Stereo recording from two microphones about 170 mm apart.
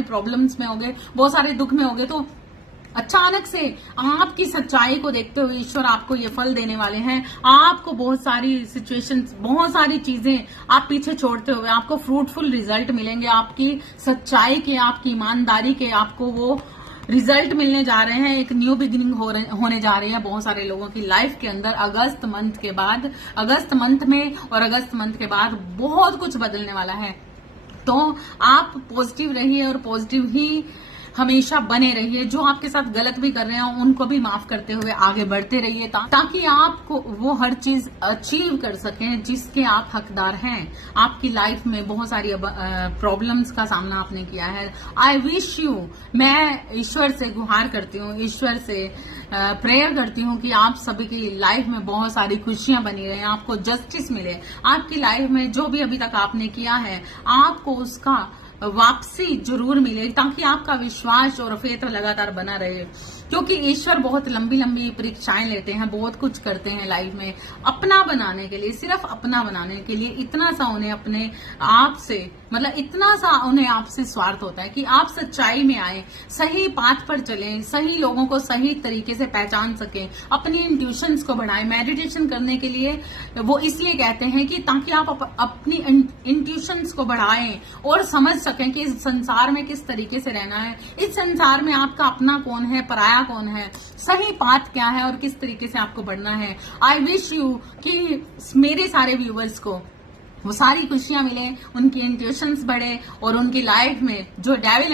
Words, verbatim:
Problems में होगे, बहुत सारे दुख में होगे, तो अचानक से आपकी सच्चाई को देखते हुए ईश्वर आपको ये फल देने वाले हैं। आपको बहुत सारी सिचुएशंस, बहुत सारी चीजें आप पीछे छोड़ते हुए आपको फ्रूटफुल रिजल्ट मिलेंगे। आपकी सच्चाई के, आपकी ईमानदारी के आपको वो रिजल्ट मिलने जा रहे हैं। एक न्यू बिगिनिंग हो रहे, होने जा रही है बहुत सारे लोगों की लाइफ के अंदर अगस्त मंथ के बाद, अगस्त मंथ में और अगस्त मंथ के बाद बहुत कुछ बदलने वाला है। तो आप पॉजिटिव रहिए और पॉजिटिव ही हमेशा बने रहिए। जो आपके साथ गलत भी कर रहे हो उनको भी माफ करते हुए आगे बढ़ते रहिए, ता, ताकि आपको वो हर चीज अचीव कर सकें जिसके आप हकदार हैं। आपकी लाइफ में बहुत सारी प्रॉब्लम्स का सामना आपने किया है। आई विश यू, मैं ईश्वर से गुहार करती हूँ, ईश्वर से प्रेयर करती हूँ कि आप सभी की लाइफ में बहुत सारी खुशियां बनी रहे, आपको जस्टिस मिले। आपकी लाइफ में जो भी अभी तक आपने किया है आपको उसका वापसी जरूर मिले, ताकि आपका विश्वास और फेथ लगातार बना रहे। क्योंकि ईश्वर बहुत लंबी लंबी परीक्षाएं लेते हैं, बहुत कुछ करते हैं लाइफ में अपना बनाने के लिए, सिर्फ अपना बनाने के लिए। इतना सा उन्हें अपने आप से, मतलब इतना सा उन्हें आपसे स्वार्थ होता है कि आप सच्चाई में आए, सही पाथ पर चलें, सही लोगों को सही तरीके से पहचान सकें, अपनी इंट्यूशंस को बढ़ाएं। मेडिटेशन करने के लिए वो इसलिए कहते हैं कि ताकि आप अप, अपनी इंट्यूशंस को बढ़ाएं और समझ सकें कि इस संसार में किस तरीके से रहना है, इस संसार में आपका अपना कौन है, पराया कौन है, सही पाथ क्या है और किस तरीके से आपको बढ़ना है। आई विश यू कि मेरे सारे व्यूवर्स को वो सारी खुशियां मिले, उनकी इंट्यूशंस बढ़े और उनकी लाइफ में जो डेविल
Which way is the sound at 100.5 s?
20° left (ahead or behind).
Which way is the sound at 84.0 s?
20° left (ahead or behind).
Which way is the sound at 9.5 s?
10° left (ahead or behind).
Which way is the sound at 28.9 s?
20° left (ahead or behind).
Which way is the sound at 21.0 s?
20° left (ahead or behind).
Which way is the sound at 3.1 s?
20° left (ahead or behind).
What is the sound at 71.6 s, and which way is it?
A woman's voice, 20° left (ahead or behind).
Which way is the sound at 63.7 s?
20° left (ahead or behind).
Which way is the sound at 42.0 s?
20° left (ahead or behind).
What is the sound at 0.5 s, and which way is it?
A woman's voice, 20° left (ahead or behind).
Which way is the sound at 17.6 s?
20° left (ahead or behind).